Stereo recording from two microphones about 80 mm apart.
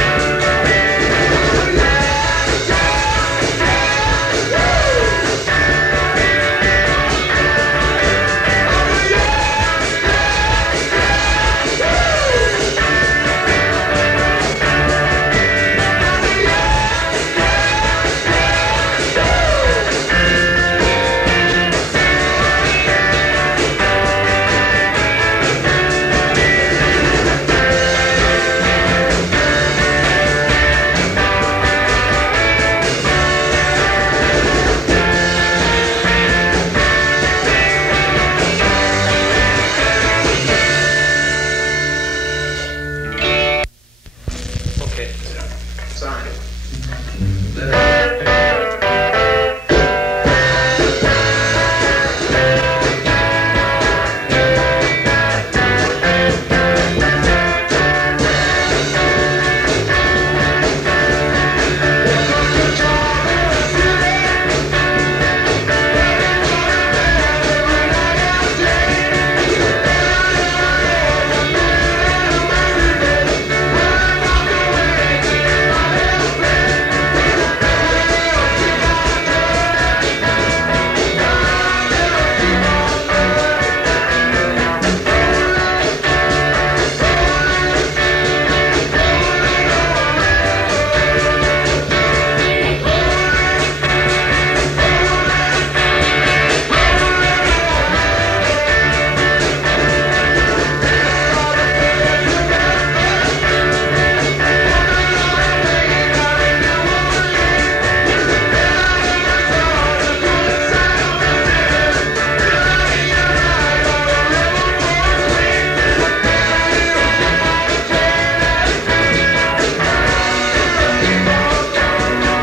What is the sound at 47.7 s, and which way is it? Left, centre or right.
Music, left.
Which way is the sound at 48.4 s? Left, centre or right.
Left.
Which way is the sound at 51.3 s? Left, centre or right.
Centre.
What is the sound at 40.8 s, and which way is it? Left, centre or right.
Music, centre.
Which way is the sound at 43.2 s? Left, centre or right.
Left.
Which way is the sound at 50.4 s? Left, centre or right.
Centre.